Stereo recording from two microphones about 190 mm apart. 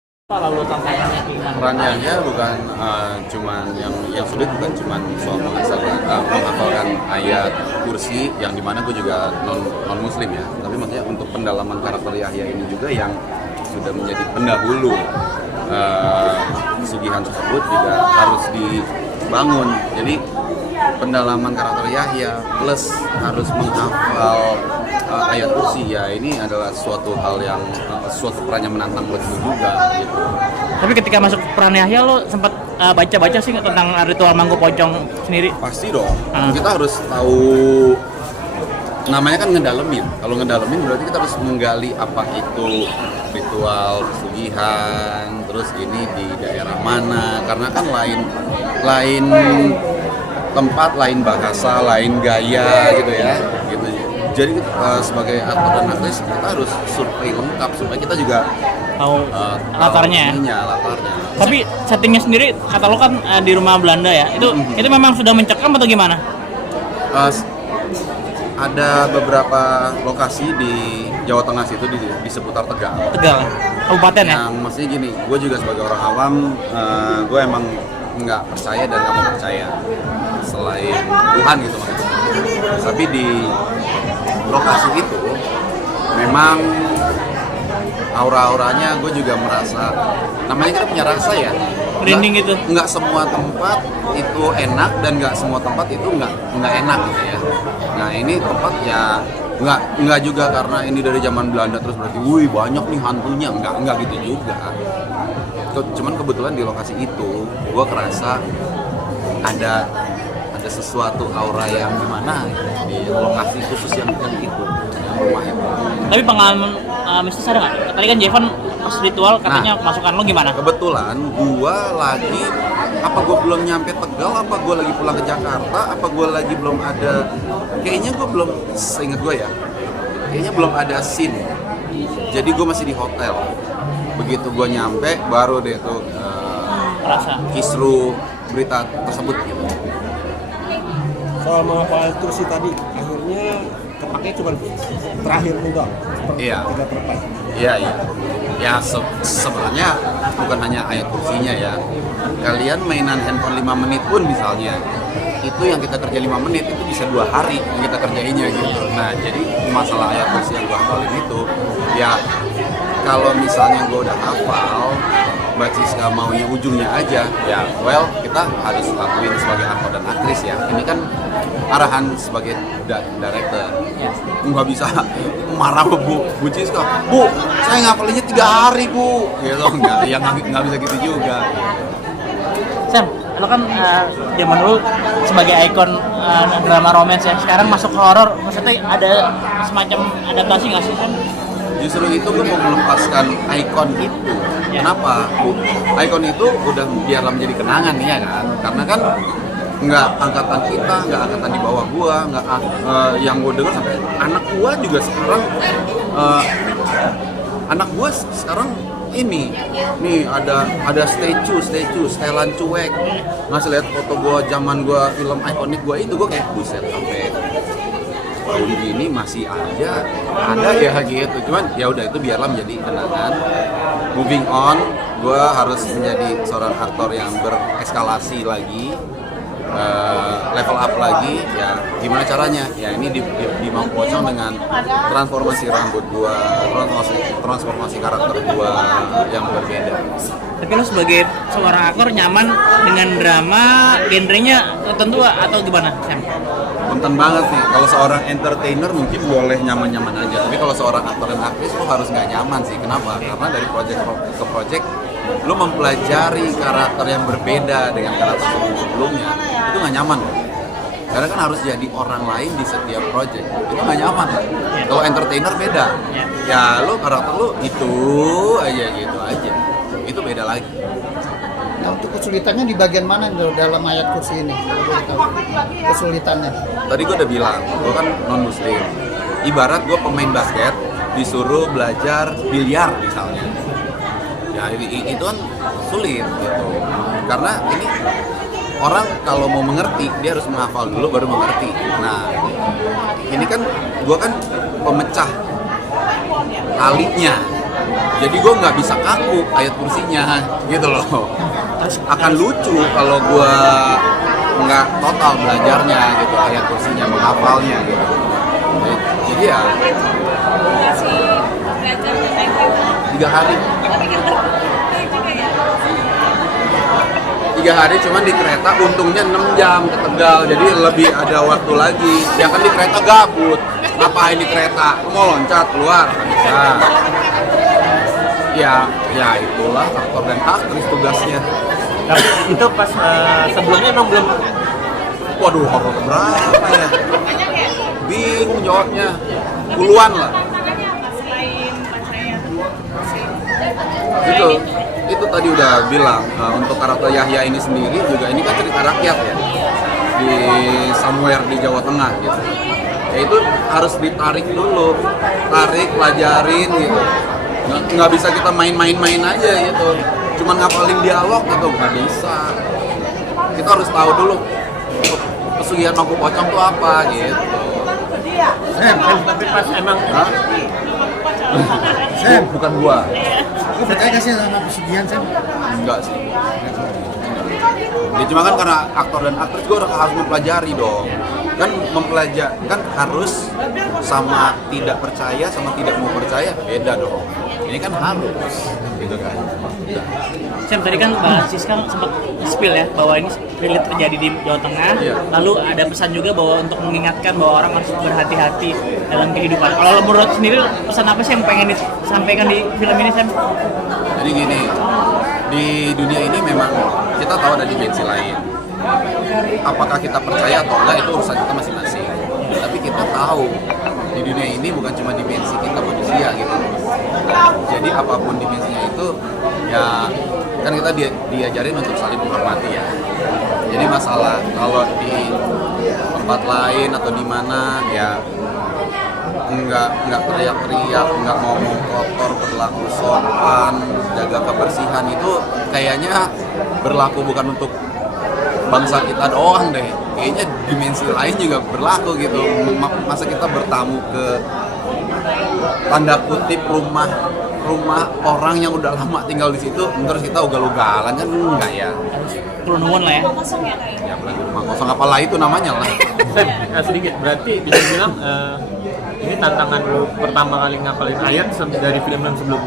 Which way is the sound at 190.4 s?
30° right (ahead or behind).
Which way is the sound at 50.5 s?
Centre (ahead or behind).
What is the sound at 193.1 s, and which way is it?
Speech, centre (ahead or behind).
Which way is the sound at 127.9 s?
Centre (ahead or behind).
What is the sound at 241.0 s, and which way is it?
Speech, 50° right (ahead or behind).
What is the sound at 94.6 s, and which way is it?
A man's voice, centre (ahead or behind).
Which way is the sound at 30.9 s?
50° right (ahead or behind).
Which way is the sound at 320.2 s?
5° right (ahead or behind).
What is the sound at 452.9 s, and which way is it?
A woman's voice, 45° right (ahead or behind).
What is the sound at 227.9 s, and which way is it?
A man's voice, 5° right (ahead or behind).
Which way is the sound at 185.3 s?
20° right (ahead or behind).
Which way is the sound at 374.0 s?
65° left (ahead or behind).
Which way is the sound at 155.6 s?
Centre (ahead or behind).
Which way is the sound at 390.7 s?
50° right (ahead or behind).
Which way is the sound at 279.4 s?
Centre (ahead or behind).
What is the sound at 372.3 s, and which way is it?
Speech, 65° left (ahead or behind).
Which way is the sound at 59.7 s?
35° right (ahead or behind).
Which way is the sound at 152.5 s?
Centre (ahead or behind).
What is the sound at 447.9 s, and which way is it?
A man's voice, 5° left (ahead or behind).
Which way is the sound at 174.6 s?
Centre (ahead or behind).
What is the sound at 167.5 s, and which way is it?
A man's voice, centre (ahead or behind).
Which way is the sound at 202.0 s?
5° right (ahead or behind).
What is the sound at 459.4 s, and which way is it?
A man's voice, 20° right (ahead or behind).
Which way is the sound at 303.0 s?
Centre (ahead or behind).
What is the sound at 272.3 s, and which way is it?
Speech, 40° left (ahead or behind).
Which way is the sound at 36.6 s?
Centre (ahead or behind).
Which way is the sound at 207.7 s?
10° right (ahead or behind).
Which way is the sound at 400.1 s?
40° right (ahead or behind).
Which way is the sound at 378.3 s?
5° left (ahead or behind).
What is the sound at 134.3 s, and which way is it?
A man's voice, centre (ahead or behind).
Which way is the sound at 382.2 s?
Centre (ahead or behind).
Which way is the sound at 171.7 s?
Centre (ahead or behind).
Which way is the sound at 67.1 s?
Centre (ahead or behind).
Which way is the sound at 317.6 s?
Centre (ahead or behind).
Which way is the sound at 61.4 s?
35° right (ahead or behind).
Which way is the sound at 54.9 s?
Centre (ahead or behind).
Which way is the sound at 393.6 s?
45° right (ahead or behind).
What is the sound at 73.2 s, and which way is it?
Speech, 35° right (ahead or behind).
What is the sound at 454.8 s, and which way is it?
A man's voice, centre (ahead or behind).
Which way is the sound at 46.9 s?
Centre (ahead or behind).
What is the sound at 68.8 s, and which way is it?
A man's voice, centre (ahead or behind).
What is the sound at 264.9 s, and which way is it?
Speech, centre (ahead or behind).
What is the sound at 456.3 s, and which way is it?
A man's voice, 20° right (ahead or behind).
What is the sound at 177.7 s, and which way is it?
A man's voice, 5° right (ahead or behind).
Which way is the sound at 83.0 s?
5° right (ahead or behind).